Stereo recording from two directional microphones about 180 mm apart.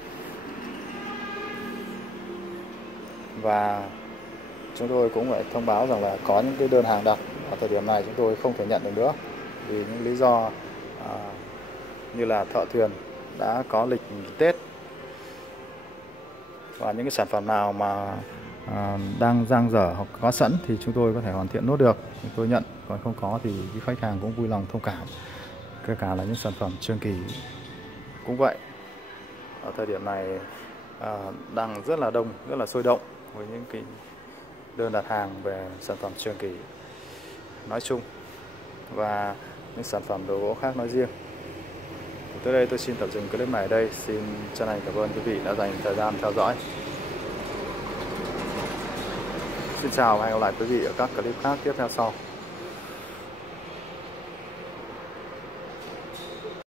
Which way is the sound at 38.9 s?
5° left (ahead or behind).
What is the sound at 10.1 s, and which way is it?
Speech, 20° left (ahead or behind).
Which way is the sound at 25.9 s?
10° right (ahead or behind).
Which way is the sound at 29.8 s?
15° left (ahead or behind).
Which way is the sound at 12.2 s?
10° left (ahead or behind).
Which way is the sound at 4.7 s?
20° left (ahead or behind).